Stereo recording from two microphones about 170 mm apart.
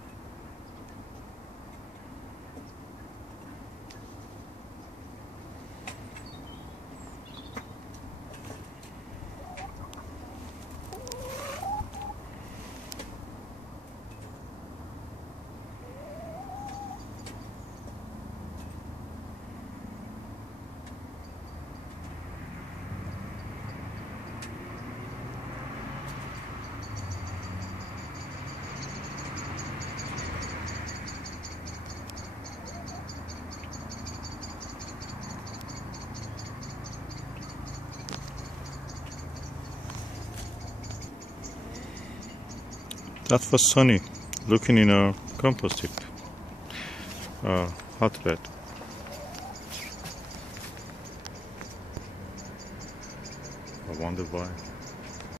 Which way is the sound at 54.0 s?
10° left (ahead or behind).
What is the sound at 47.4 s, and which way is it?
Speech, 5° left (ahead or behind).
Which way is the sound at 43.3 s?
Centre (ahead or behind).